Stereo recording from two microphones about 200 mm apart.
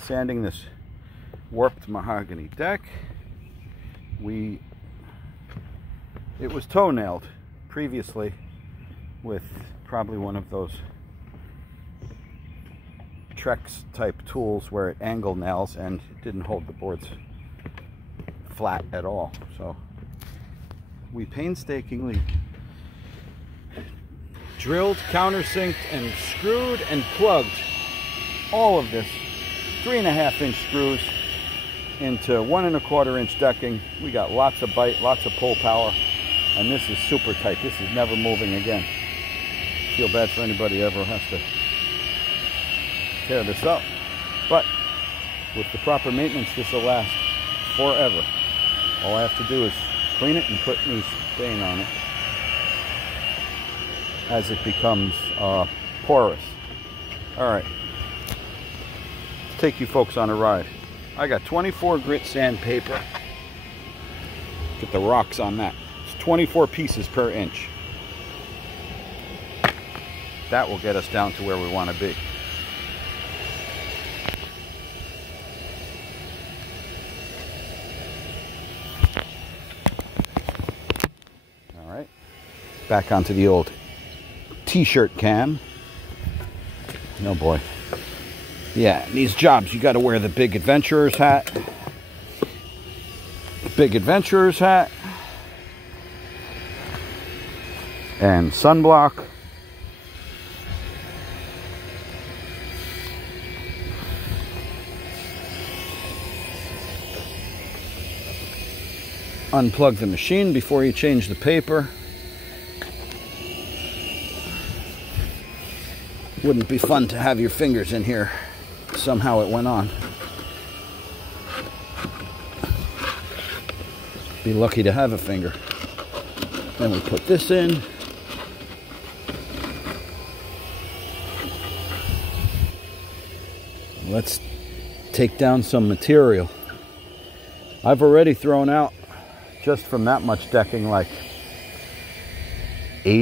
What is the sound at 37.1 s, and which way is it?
Speech, 15° right (ahead or behind).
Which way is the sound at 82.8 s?
Centre (ahead or behind).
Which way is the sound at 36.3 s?
35° right (ahead or behind).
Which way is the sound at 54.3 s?
5° right (ahead or behind).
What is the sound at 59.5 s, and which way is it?
Speech, 5° right (ahead or behind).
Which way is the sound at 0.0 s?
10° right (ahead or behind).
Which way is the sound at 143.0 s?
5° right (ahead or behind).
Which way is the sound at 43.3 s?
15° right (ahead or behind).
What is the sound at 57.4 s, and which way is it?
Speech, 10° right (ahead or behind).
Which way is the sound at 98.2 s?
10° right (ahead or behind).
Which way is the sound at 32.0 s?
10° right (ahead or behind).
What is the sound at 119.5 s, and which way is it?
Speech, 5° left (ahead or behind).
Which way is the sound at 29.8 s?
10° right (ahead or behind).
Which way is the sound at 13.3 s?
10° right (ahead or behind).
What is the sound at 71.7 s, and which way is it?
Speech, 5° left (ahead or behind).